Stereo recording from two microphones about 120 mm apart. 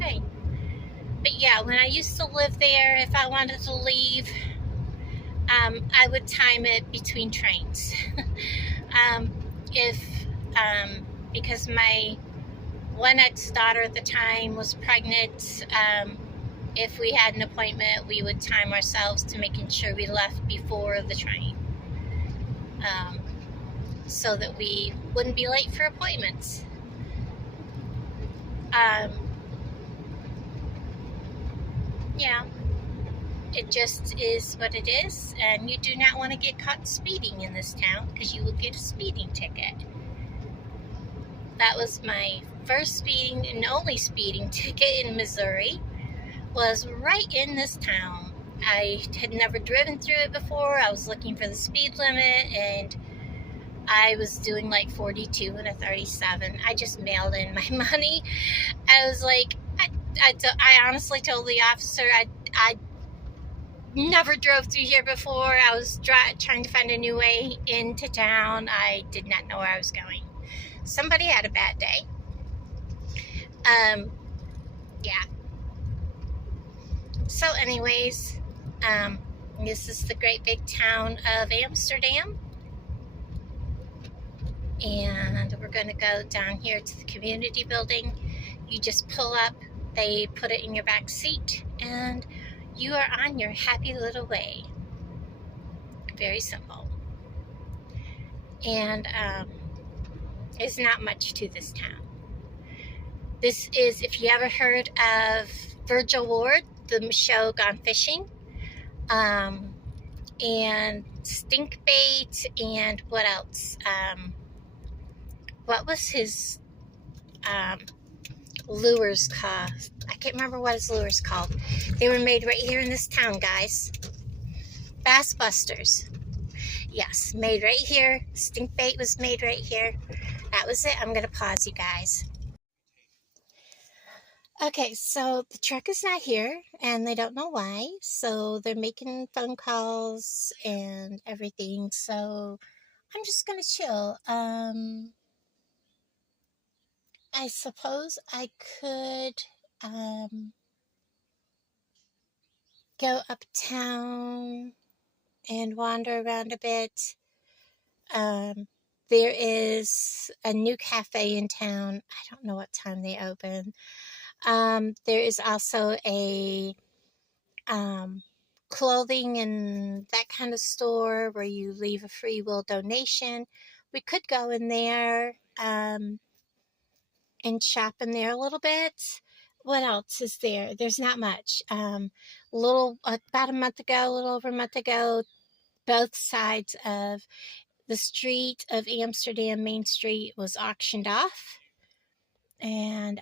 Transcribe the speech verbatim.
Okay. But yeah, when I used to live there, if I wanted to leave, um, I would time it between trains. um, if, um, because my one ex-daughter at the time was pregnant, um, if we had an appointment, we would time ourselves to making sure we left before the train. Um, so that we wouldn't be late for appointments. Um, yeah, it just is what it is, and you do not want to get caught speeding in this town, because you will get a speeding ticket. That was my first speeding and only speeding ticket in Missouri, was right in this town. I had never driven through it before. I was looking for the speed limit, and I was doing like forty-two and a thirty-seven. I just mailed in my money. I was like, I, I, I honestly told the officer, I, I never drove through here before. I was dry, trying to find a new way into town. I did not know where I was going. Somebody had a bad day. Um, yeah. So anyways, um, this is the great big town of Amsterdam. And we're going to go down here to the community building. You just pull up, they put it in your back seat, and you are on your happy little way. Very simple. And um, there's not much to this town. This is, if you ever heard of Virgil Ward, the show Gone Fishing, um, and Stinkbait, and what else? Um, what was his um, lures called? I can't remember what his lures called. They were made right here in this town, guys. Bass Busters. Yes, made right here. Stinkbait was made right here. That was it. I'm going to pause, you guys. Okay, so the truck is not here, and they don't know why, so they're making phone calls and everything, so I'm just going to chill. Um, I suppose I could um, go uptown and wander around a bit. Um, there is a new cafe in town. I don't know what time they open. Um, there is also a um, clothing and that kind of store where you leave a free will donation. We could go in there um, and shop in there a little bit. What else is there? There's not much. Um, little about a month ago, a little over a month ago, both sides of the street of Amsterdam, Main Street, was auctioned off. And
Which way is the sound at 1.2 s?
45° left (ahead or behind).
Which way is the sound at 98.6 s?
40° left (ahead or behind).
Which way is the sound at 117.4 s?
35° left (ahead or behind).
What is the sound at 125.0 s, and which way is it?
A woman's voice, 35° left (ahead or behind).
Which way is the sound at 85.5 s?
40° left (ahead or behind).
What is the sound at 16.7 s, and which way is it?
Speech, 40° left (ahead or behind).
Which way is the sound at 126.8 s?
30° left (ahead or behind).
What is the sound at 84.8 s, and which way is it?
A woman's voice, 40° left (ahead or behind).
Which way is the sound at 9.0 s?
45° left (ahead or behind).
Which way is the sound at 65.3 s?
40° left (ahead or behind).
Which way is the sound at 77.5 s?
30° left (ahead or behind).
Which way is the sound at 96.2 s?
40° left (ahead or behind).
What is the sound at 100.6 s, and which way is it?
Speech, 40° left (ahead or behind).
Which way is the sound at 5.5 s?
45° left (ahead or behind).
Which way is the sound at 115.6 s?
35° left (ahead or behind).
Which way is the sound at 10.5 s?
45° left (ahead or behind).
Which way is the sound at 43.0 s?
45° left (ahead or behind).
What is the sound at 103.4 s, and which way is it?
Speech, 40° left (ahead or behind).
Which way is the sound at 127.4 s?
25° left (ahead or behind).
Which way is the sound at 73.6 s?
35° left (ahead or behind).